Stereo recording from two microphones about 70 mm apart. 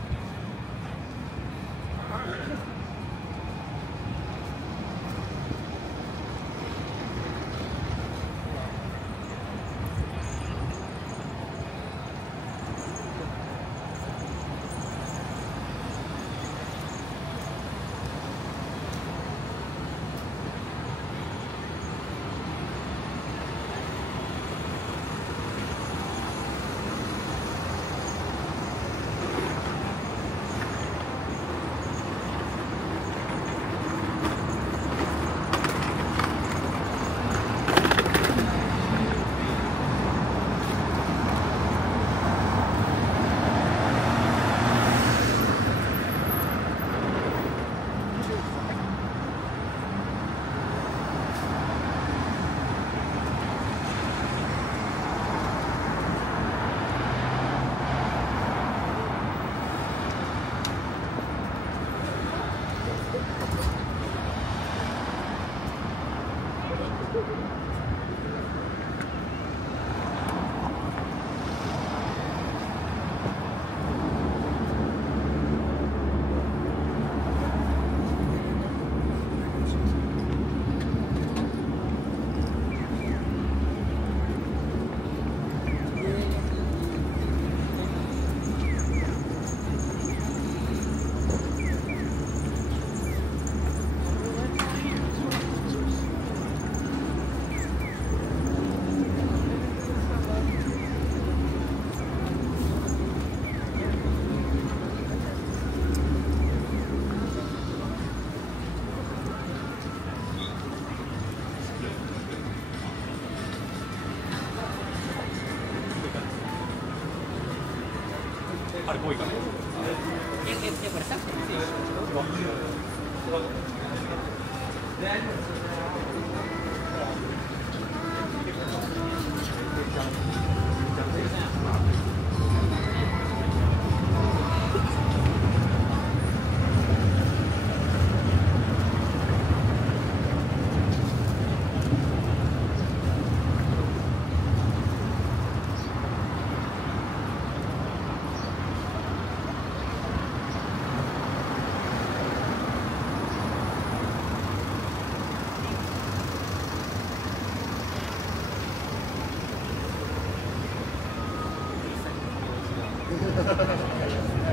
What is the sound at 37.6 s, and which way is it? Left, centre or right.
Bird, right.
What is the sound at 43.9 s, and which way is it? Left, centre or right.
Vehicle, centre.